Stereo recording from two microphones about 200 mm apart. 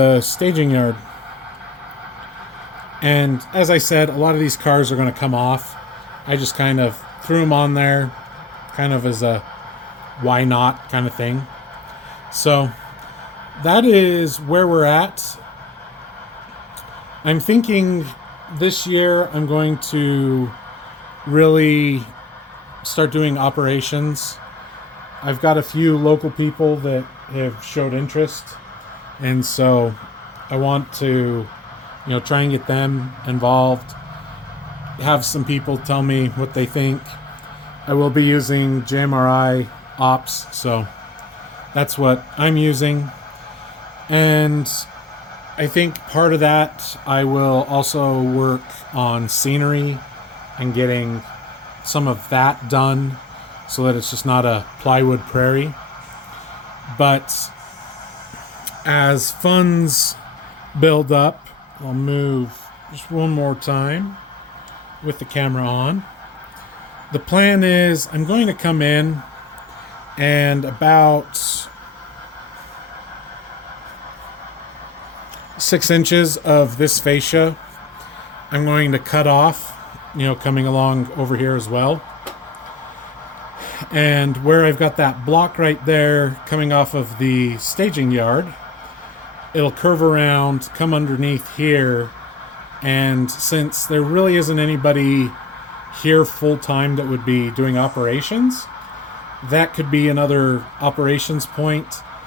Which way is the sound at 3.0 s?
35° left (ahead or behind).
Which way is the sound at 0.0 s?
30° left (ahead or behind).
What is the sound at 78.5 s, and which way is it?
Speech, 60° left (ahead or behind).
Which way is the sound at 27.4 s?
35° left (ahead or behind).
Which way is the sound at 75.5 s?
65° left (ahead or behind).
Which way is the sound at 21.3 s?
35° left (ahead or behind).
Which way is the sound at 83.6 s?
40° left (ahead or behind).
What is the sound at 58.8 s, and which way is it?
Speech, 65° left (ahead or behind).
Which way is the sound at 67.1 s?
45° left (ahead or behind).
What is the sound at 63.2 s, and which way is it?
Speech, 40° left (ahead or behind).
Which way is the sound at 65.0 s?
35° left (ahead or behind).